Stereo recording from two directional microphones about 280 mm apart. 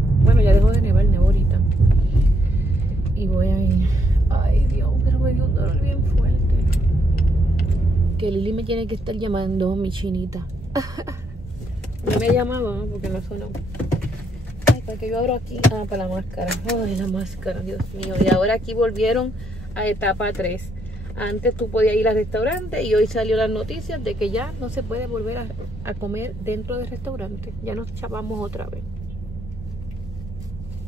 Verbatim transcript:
Bueno, ya dejó de nevar, nevó ahorita. Y voy a ir. Ay, Dios, pero me dio un dolor bien fuerte. Que Lili me tiene que estar llamando, mi chinita. No me llamaba porque no sonó. Ay, ¿para qué yo abro aquí? Ah, para la máscara. Ay, la máscara, Dios mío. Y ahora aquí volvieron a etapa tres. Antes tú podías ir al restaurante y hoy salió las noticias de que ya no se puede volver a, a comer dentro del restaurante. Ya nos chavamos otra vez.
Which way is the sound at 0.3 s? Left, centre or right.
Centre.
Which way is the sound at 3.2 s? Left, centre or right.
Centre.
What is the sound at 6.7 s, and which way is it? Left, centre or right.
Vehicle, left.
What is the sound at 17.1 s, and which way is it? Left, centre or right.
Speech, centre.